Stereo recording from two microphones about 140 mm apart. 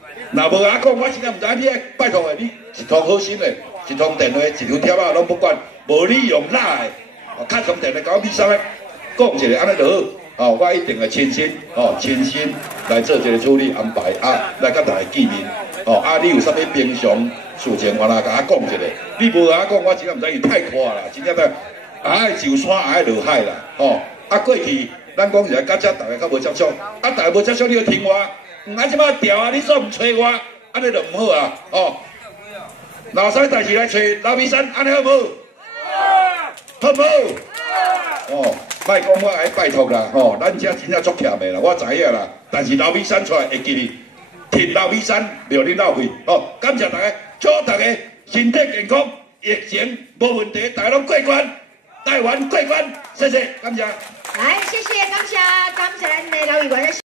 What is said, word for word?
那无阿讲，我真正唔知你爱拜托的，你一通好心的，一通电话，一张贴啊，拢不管，无你用拉的，哦，较充电的，搞比啥个，讲一个安尼就好。哦，我一定会亲身，哦，亲身来做一个处理安排啊，来甲大家见面。哦，啊，你有啥物平常事情，我来甲我讲一下。你无甲我讲，我真正唔知伊太夸啦，真正要爱上山，爱落海啦。哦，啊，过去咱讲是甲遮大家较无接触，啊，大家无接触，你要听我。 唔爱即摆调啊！你煞唔找我，安尼就唔好啊！哦，哪有啥代志来找老米山，安尼好唔好？好唔好？哦，莫讲我爱拜托啦！吼，咱遮真正足欠的啦，我知影啦。但是老米山出来会记你，替老米山庙恁老费。哦，感谢大家，祝大家身体健康，疫情无问题，大家拢过关，台湾过关，谢谢，感谢。来，谢谢，感谢，感谢咱的老议员的。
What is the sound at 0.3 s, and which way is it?
A man's voice, 25° right (ahead or behind).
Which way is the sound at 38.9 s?
25° right (ahead or behind).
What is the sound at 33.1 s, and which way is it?
A man's voice, 25° right (ahead or behind).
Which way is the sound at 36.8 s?
25° right (ahead or behind).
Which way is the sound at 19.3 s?
25° right (ahead or behind).